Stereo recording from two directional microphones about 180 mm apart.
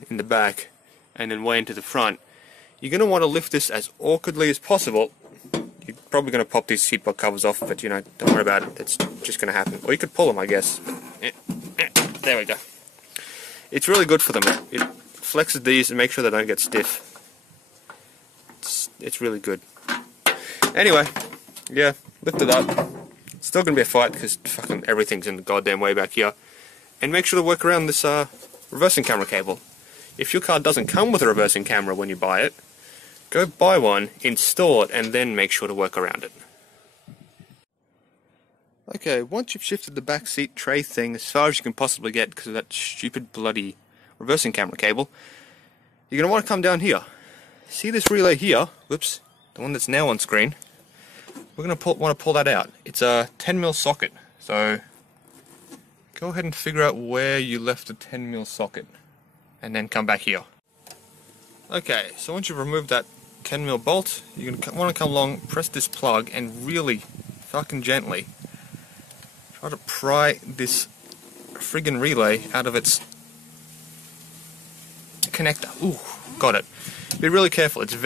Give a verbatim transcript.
in the back and then way into the front. You're going to want to lift this as awkwardly as possible. You're probably going to pop these seatbelt covers off, but you know, don't worry about it. It's just going to happen. Or you could pull them, I guess. There we go. It's really good for them. It flexes these and makes sure they don't get stiff. It's, it's really good. Anyway, yeah, lift it up. It's still going to be a fight because fucking everything's in the goddamn way back here. And make sure to work around this uh, reversing camera cable. If your car doesn't come with a reversing camera when you buy it, go buy one, install it, and then make sure to work around it. Okay, once you've shifted the back seat tray thing as far as you can possibly get because of that stupid bloody reversing camera cable, you're going to want to come down here. See this relay here? Whoops, the one that's now on screen. We're going to pull, want to pull that out. It's a ten mil socket, so go ahead and figure out where you left the ten mil socket and then come back here. Okay, so once you've removed that ten mil bolt, you're going to want to come along, press this plug, and really fucking gently try to pry this friggin' relay out of its connector. Ooh, got it. Be really careful. It's very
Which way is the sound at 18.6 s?
Centre (ahead or behind).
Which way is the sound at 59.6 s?
Centre (ahead or behind).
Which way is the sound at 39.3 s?
Centre (ahead or behind).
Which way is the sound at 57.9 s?
15° left (ahead or behind).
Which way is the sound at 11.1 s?
10° left (ahead or behind).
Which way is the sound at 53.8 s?
15° right (ahead or behind).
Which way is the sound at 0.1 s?
15° left (ahead or behind).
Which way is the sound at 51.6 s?
15° left (ahead or behind).